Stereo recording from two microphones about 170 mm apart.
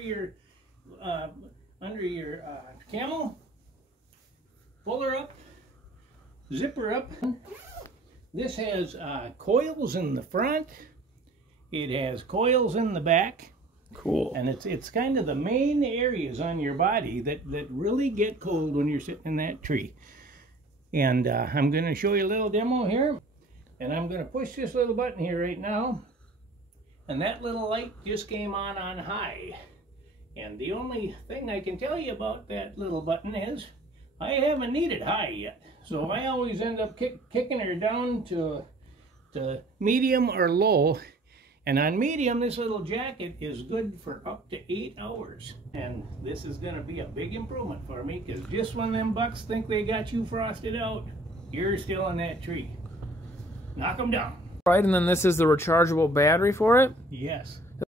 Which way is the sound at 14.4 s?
55° right (ahead or behind).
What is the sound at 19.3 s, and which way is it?
Speech, 55° right (ahead or behind).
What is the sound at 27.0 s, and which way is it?
Speech, 35° right (ahead or behind).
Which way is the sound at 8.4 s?
40° right (ahead or behind).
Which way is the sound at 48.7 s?
30° right (ahead or behind).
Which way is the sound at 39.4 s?
50° right (ahead or behind).